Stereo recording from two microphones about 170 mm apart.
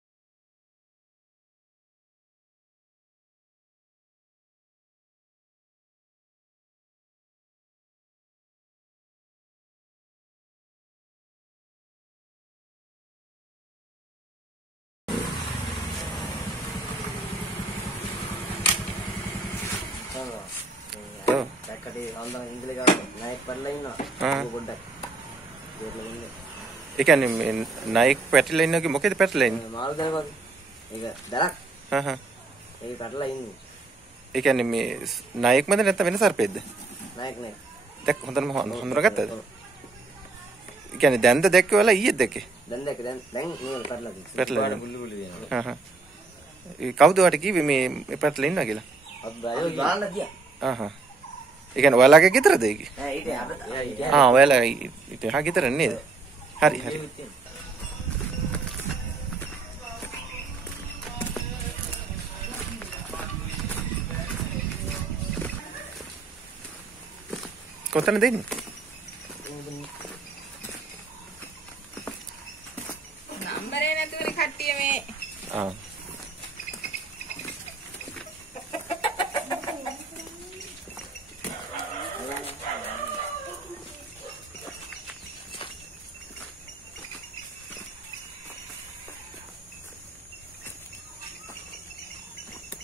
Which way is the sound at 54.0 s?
5° right (ahead or behind).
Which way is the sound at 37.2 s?
25° left (ahead or behind).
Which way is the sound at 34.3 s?
Centre (ahead or behind).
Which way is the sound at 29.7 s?
25° left (ahead or behind).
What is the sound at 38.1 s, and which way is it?
Speech, centre (ahead or behind).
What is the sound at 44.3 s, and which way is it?
Speech, centre (ahead or behind).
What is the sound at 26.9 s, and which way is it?
Speech, centre (ahead or behind).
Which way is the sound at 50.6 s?
Centre (ahead or behind).